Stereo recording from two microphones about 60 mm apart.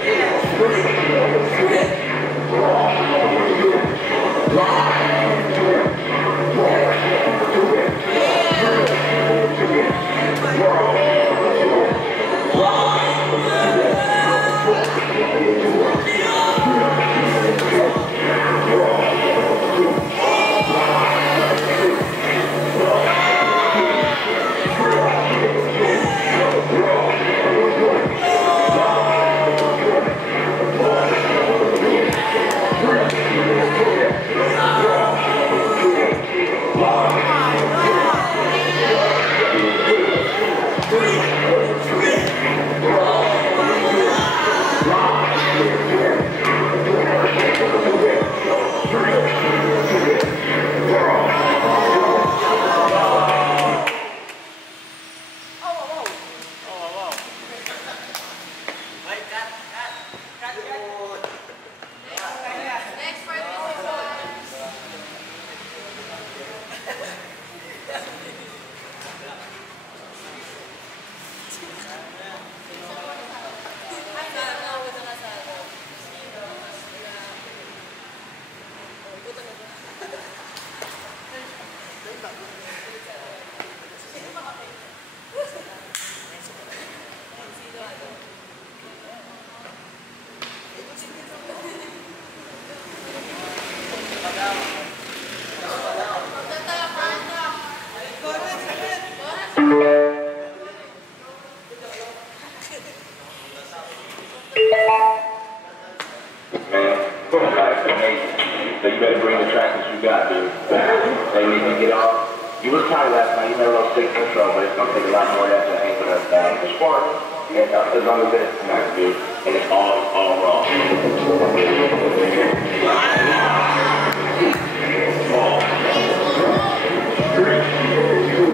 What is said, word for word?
So you better bring the track that you got, dude. They need to get off. You was tired last night. You had a little sick control, but it's going to take a lot more than that to anchor us down. The sport is on the best tonight, dude. And it's all, all wrong. Three.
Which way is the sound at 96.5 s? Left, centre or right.
Centre.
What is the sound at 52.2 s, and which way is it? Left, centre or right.
Music, centre.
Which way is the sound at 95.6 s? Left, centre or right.
Centre.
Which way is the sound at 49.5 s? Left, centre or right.
Centre.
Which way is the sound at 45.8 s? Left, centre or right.
Centre.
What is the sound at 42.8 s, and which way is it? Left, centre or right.
Music, centre.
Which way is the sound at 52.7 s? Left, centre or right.
Centre.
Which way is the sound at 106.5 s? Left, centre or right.
Left.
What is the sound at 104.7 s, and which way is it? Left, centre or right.
Music, centre.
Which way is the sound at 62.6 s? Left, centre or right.
Centre.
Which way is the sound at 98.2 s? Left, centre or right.
Centre.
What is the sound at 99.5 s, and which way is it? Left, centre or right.
Music, left.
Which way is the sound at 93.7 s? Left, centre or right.
Centre.